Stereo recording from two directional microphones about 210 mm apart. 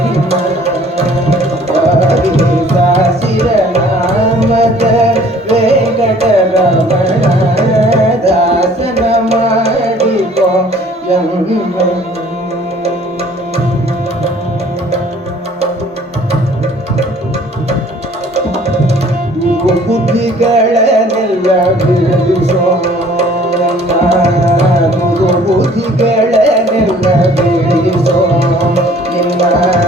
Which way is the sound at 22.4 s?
30° right (ahead or behind).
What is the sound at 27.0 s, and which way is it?
Tabla, 30° right (ahead or behind).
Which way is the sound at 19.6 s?
30° right (ahead or behind).